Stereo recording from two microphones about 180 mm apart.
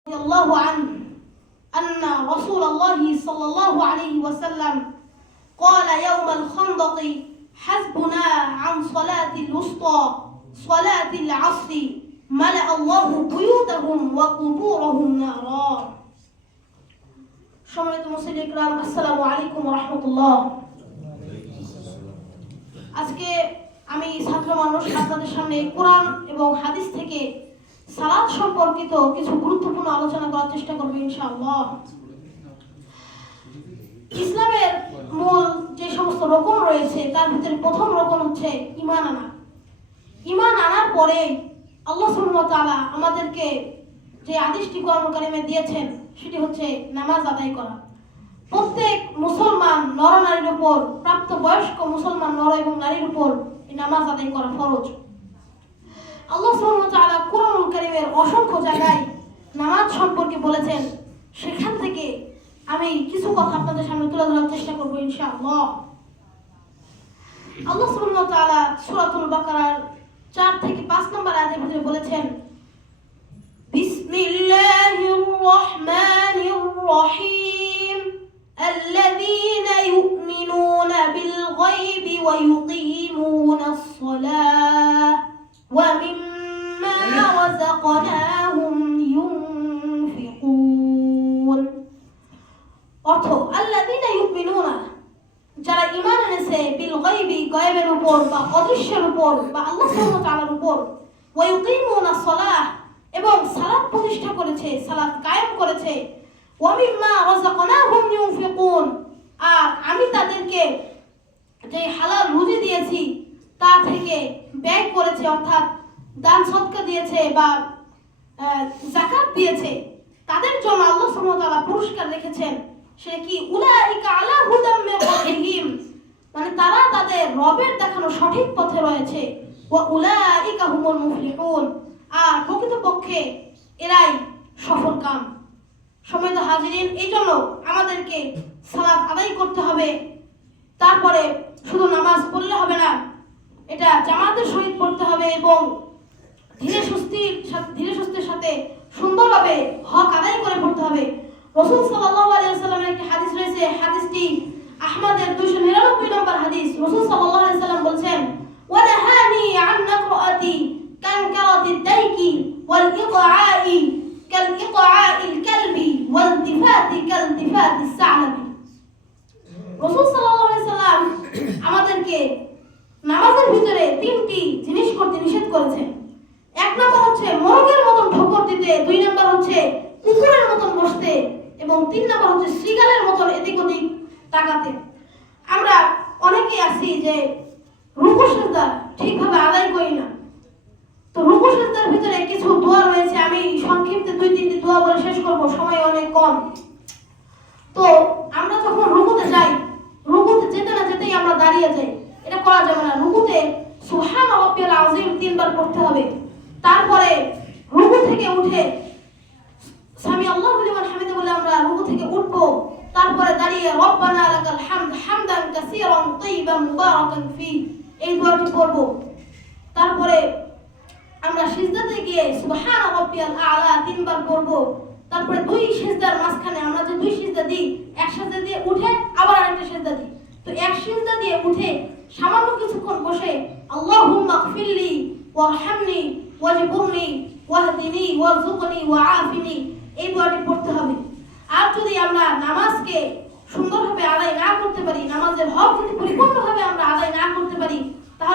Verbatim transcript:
radhiyallahu anhu anna Rasulullah sallallahu alaihi wasallam qala yawm al-khandaq hasbuna an salati al-wusta salati al-'asr mala Allahu buyutahum wa quburahum nara. সম্মানিত মুসলিম ইকরাম, আসসালামু আলাইকুম ওয়া রাহমাতুল্লাহ। আজকে আমি ছাত্র মানুষ আপনাদের সামনে কোরআন এবং হাদিস থেকে সালাত সম্পর্কিত কিছু গুরুত্বপূর্ণ আলোচনা করার চেষ্টা করব ইনশাআল্লাহ। ইসলামের মূল যে সমস্ত রকম রয়েছে তার ভিতরে প্রথম রকম হচ্ছে ঈমান আনা। ঈমান আনার পরে আল্লাহ সুবহানাহু ওয়া তাআলা আমাদেরকে যে আদেশটি কোরআন কারিমে দিয়েছেন সেটি হচ্ছে নামাজ আদায় করা। প্রত্যেক মুসলমান নরনারীর উপর, প্রাপ্তবয়স্ক মুসলমান নর এবং নারীর উপর এই নামাজ আদায় করা ফরজ। আল্লাহ সুবহানাহু ওয়া তাআলা কোরআনুল কারীমের অসংখ্য জায়গায় নামাজ সম্পর্কে বলেছেন, সেখান থেকে আমি কিছু কথা আপনাদের সামনে তুলে ধরার চেষ্টা করব ইনশাআল্লাহ। আল্লাহ সুবহানাহু ওয়া তাআলা সূরাতুল বাকারার চার থেকে পাঁচ নম্বর আয়াতের ভিতরে বলেছেন, বিসমিল্লাহির রহমানির রহিম আল্লাযীনা ইউমিনুনা বিল গায়বি ওয়া ইউকিমুনাস সালাহ ওয়া মিম্মা রাযাকনাহুম ইউনফিকুন। অর্থ, আল্লাযীনা ইউমিনুনা, যারা ঈমান এনেছে, বিল গায়বি, গায়বের উপর বা অদৃশ্যের উপর বা আল্লাহ সুবহানাহু ওয়া তাআলার উপর, ওয়া ইউকিমুনাস সালাহ, এবং সালাত প্রতিষ্ঠা করেছে, সালাত কায়েম করেছে, ওয়া মিম্মা রাযাকনাহুম ইউনফিকুন, আর আমি তাদেরকে যে হালাল রুজি দিয়েছি তা থেকে ব্যয় করেছে, অর্থাৎ দান সদকা দিয়েছে বা যাকাত দিয়েছে, তাদের জন্য আল্লাহ সুবহানাহু ওয়া তাআলা পুরস্কার রেখেছেন। সে কি, উলাইকা আলা হুদাম মির রাব্বিহিম, মানে তারা তাদের রবের দেখানো সঠিক পথে রয়েছে, ওয়া উলাইকা হুমুল মুফলিহুন, আর প্রকৃতপক্ষে এরাই সফলকাম। সম্মানিত হাজিরিন, এই জন্য আমাদেরকে সালাত আদায় করতে হবে। তারপরে শুধু নামাজ পড়লে হবে না, এটা জামাতের সহিত পড়তে হবে এবং ধীরে সুস্থির ধীরে সুস্থির সাথে সুন্দরভাবে হক আদায় করে পড়তে হবে। রাসূল সাল্লাল্লাহু আলাইহি ওয়াসাল্লামের একটি হাদিস রয়েছে, হাদিসটি আহমদের দুইশো নিরানব্বই নম্বর হাদিস। রাসূল সাল্লাল্লাহু আলাইহি ওয়াসাল্লাম বলেছেন, ওয়া নাহানি আন নাকরাতি কানকারাতিদ দাইকি ওয়াল ইকআই কাল ইকআইল কালবি ওয়াল ইলতিফাতি কাল ইলতিফাতিস সা'লাবি। রাসূল সাল্লাল্লাহু আলাইহি ওয়াসাল্লাম আমাদেরকে নামাজের ভিতরে তিনটি জিনিস করতে নিষেধ করেছেন। এক নম্বর হচ্ছে মোরগের মতন ঠোকর দিতে, দুই নম্বর হচ্ছে কুকুরের মতন বসতে, এবং তিন নম্বর হচ্ছে শৃগালের মতন এদিক ওদিক তাকাতে। আমরা অনেকেই আছি যে রুকু সিজদা ঠিকভাবে আদায় করি না। তো রুকু সিজদার ভিতরে কিছু দোয়া রয়েছে, আমি সংক্ষিপ্তে দুই তিনটি দোয়া বলে শেষ করব, সময় অনেক কম। তো আমরা যখন রুকুতে যাই, রুকুতে যেতে না যেতেই আমরা দাঁড়িয়ে যাই, এটা করা যাবে না। রুকুতে সুবহান রাব্বিয়াল আযীম তিনবার পড়তে হবে। তারপরে রুকু থেকে উঠে সামি আল্লাহু লিমান হামিদা বলে আমরা রুকু থেকে উঠব। তারপরে দাঁড়িয়ে রব্বানা লাকাল হামদ হামদান কাসীরান তাইয়িবান মুবারাকান ফি, এই দোয়াটি পড়ব। তারপরে আমরা সিজদাতে গিয়ে সুবহান রাব্বিয়াল আ'লা তিনবার পড়ব। তারপরে দুই সিজদার মাঝখানে আমরা যে দুই সিজদা দিই, এক সিজদা দিয়ে উঠে আবার আরেকটা সিজদা দিই। তো এক সিজদা দিয়ে উঠে সামান্য কিছুক্ষণ বসে আল্লাহুম্মা গফিরলি ওয়ারহামনি ওয়াজবুরনি ওয়াহদিনি ওয়ারযুকনি ওয়াআফিনি, এই দোয়াটি পড়তে হবে। আর যদি আমরা নামাজকে সুন্দরভাবে আদায় না করতে পারি, নামাজের হক যদি পরিপূর্ণভাবে আমরা আদায় না করতে পারি,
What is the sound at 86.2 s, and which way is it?
Music, 25° left (ahead or behind).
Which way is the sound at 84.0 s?
25° left (ahead or behind).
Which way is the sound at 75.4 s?
25° left (ahead or behind).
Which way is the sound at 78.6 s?
25° left (ahead or behind).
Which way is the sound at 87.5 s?
25° left (ahead or behind).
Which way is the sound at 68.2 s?
25° left (ahead or behind).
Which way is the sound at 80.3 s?
25° left (ahead or behind).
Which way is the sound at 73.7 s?
30° left (ahead or behind).